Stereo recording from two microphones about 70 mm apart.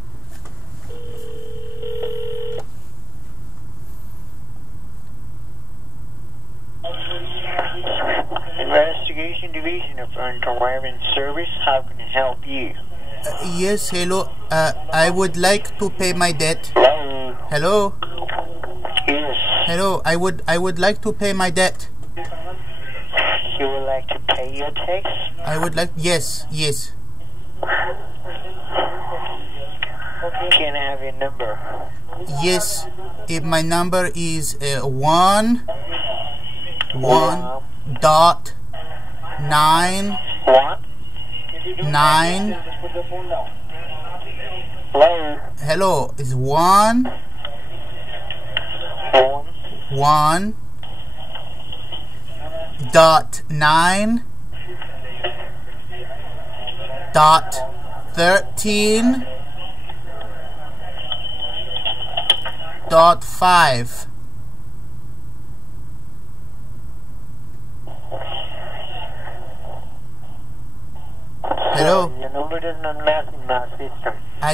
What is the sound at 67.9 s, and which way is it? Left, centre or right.
Radio, right.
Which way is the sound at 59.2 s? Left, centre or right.
Right.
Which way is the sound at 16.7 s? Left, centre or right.
Right.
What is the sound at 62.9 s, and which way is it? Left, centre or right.
Speech, centre.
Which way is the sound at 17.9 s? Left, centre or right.
Right.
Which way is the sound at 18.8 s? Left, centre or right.
Right.